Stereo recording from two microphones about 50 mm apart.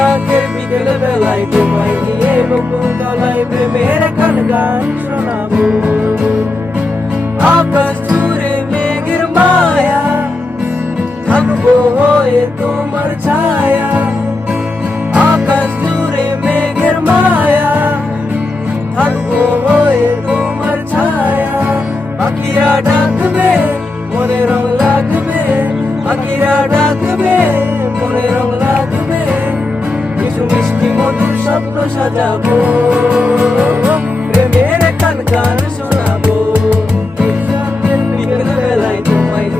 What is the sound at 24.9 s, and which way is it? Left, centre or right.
Music, right.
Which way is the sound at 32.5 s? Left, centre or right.
Right.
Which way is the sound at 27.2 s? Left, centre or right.
Right.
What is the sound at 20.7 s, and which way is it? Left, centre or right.
Music, right.